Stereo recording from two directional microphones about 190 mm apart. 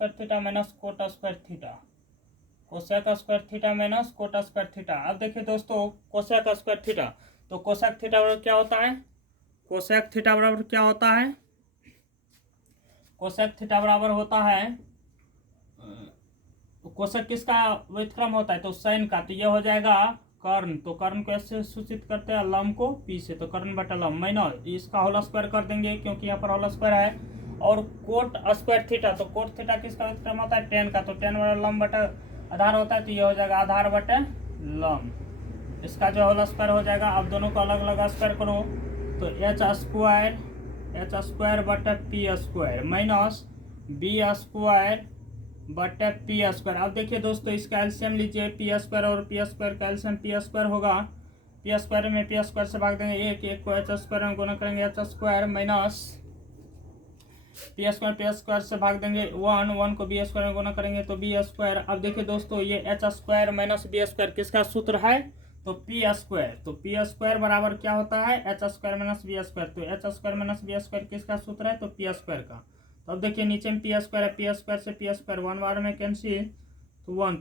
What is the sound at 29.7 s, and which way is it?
Speech, 20° right (ahead or behind).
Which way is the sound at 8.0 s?
35° right (ahead or behind).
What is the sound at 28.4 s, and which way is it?
Speech, 30° right (ahead or behind).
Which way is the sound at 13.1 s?
25° right (ahead or behind).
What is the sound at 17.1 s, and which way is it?
Speech, 25° right (ahead or behind).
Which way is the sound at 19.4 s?
25° right (ahead or behind).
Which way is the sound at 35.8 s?
20° right (ahead or behind).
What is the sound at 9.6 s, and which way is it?
Speech, 55° right (ahead or behind).